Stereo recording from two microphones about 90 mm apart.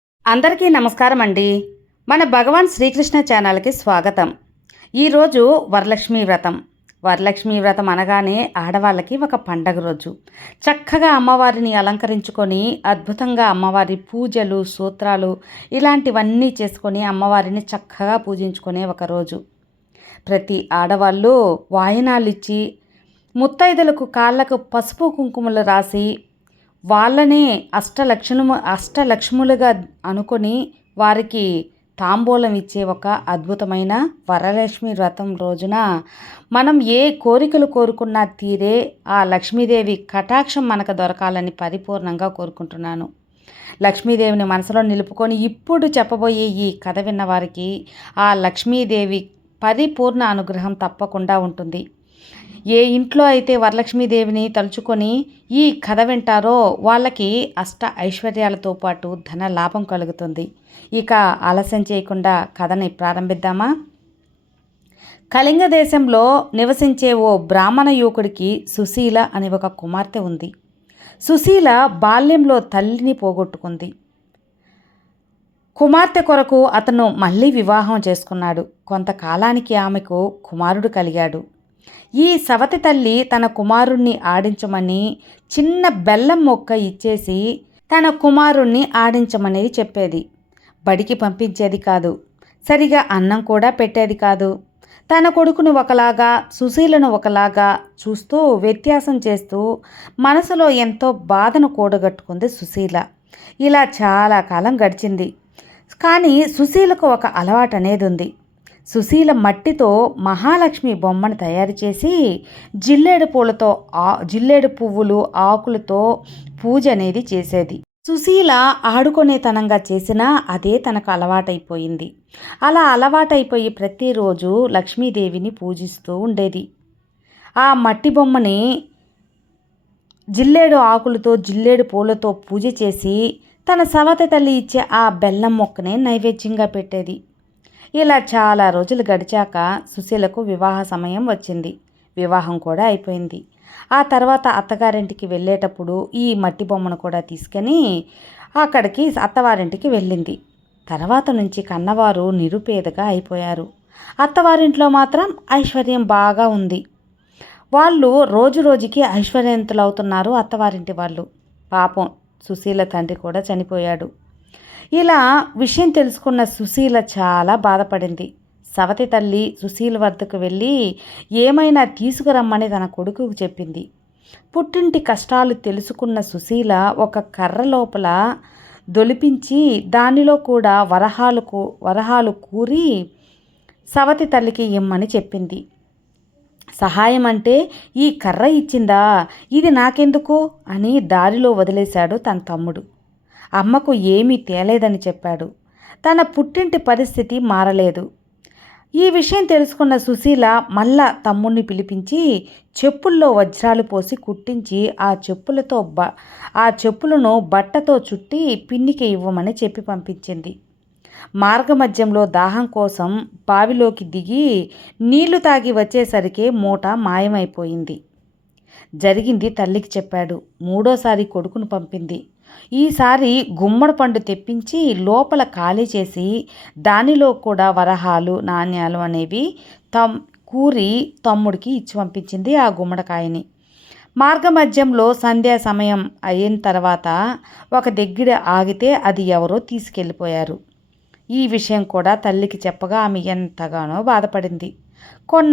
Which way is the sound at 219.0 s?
15° left (ahead or behind).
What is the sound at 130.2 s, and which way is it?
A woman's voice, 25° left (ahead or behind).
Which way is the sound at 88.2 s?
35° left (ahead or behind).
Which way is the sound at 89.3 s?
35° left (ahead or behind).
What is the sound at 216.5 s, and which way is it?
Speech, centre (ahead or behind).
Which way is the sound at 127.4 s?
30° left (ahead or behind).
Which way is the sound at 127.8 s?
25° left (ahead or behind).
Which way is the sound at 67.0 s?
25° left (ahead or behind).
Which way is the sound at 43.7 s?
25° left (ahead or behind).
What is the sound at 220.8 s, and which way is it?
A woman's voice, 10° left (ahead or behind).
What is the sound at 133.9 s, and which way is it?
A woman's voice, 20° left (ahead or behind).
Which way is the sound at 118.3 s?
40° left (ahead or behind).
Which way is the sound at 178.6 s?
25° left (ahead or behind).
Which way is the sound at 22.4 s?
20° left (ahead or behind).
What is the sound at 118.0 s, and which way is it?
A child's voice, 25° left (ahead or behind).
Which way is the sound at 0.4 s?
20° left (ahead or behind).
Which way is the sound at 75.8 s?
30° left (ahead or behind).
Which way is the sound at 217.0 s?
20° left (ahead or behind).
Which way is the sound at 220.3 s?
15° right (ahead or behind).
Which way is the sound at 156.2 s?
20° left (ahead or behind).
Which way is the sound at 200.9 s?
25° left (ahead or behind).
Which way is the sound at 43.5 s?
20° left (ahead or behind).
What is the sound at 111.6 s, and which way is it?
A woman's voice, 15° left (ahead or behind).